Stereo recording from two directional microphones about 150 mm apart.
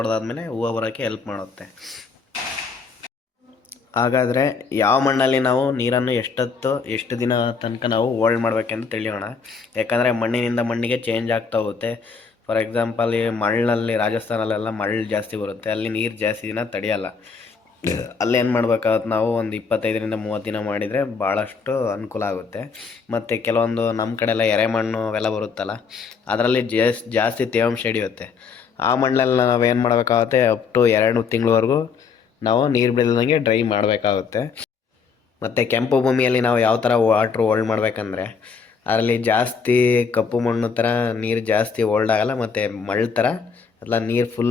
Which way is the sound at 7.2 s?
25° left (ahead or behind).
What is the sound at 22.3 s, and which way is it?
A man's voice, 15° left (ahead or behind).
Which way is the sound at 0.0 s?
5° left (ahead or behind).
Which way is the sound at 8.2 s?
15° left (ahead or behind).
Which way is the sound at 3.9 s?
20° left (ahead or behind).